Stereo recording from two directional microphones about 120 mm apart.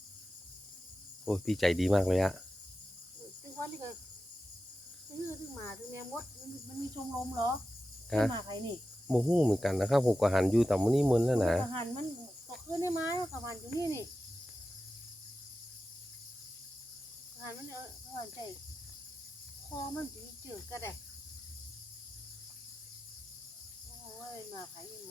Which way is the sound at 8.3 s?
40° right (ahead or behind).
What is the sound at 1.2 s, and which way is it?
Speech, centre (ahead or behind).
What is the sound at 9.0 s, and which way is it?
Speech, 5° right (ahead or behind).